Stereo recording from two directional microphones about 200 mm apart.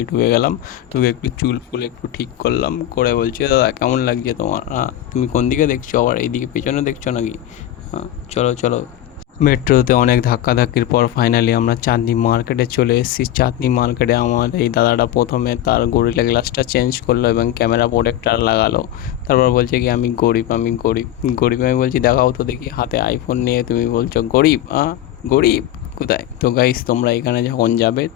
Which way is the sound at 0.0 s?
50° left (ahead or behind).